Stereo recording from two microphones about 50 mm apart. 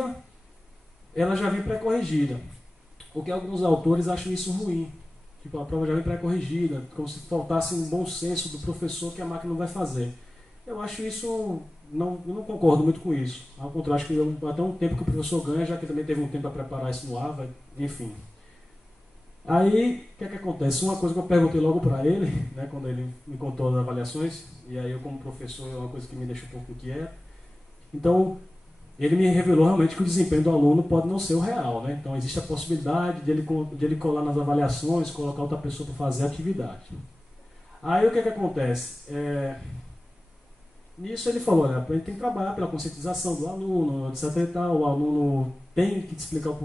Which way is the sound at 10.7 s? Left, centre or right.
Centre.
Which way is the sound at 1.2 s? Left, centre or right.
Centre.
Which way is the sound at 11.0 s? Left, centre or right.
Centre.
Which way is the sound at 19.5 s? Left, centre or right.
Centre.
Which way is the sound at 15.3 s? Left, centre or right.
Centre.